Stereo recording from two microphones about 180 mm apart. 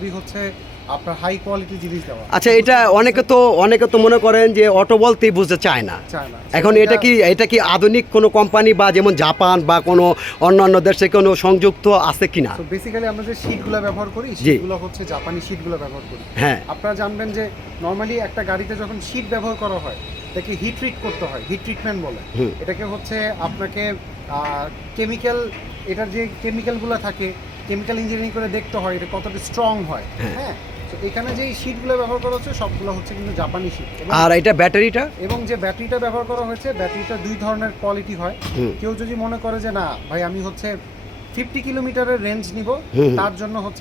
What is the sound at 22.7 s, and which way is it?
Speech, 15° right (ahead or behind).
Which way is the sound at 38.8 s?
20° right (ahead or behind).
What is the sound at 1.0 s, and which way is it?
Speech, 20° right (ahead or behind).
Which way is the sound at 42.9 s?
Centre (ahead or behind).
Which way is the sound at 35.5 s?
20° right (ahead or behind).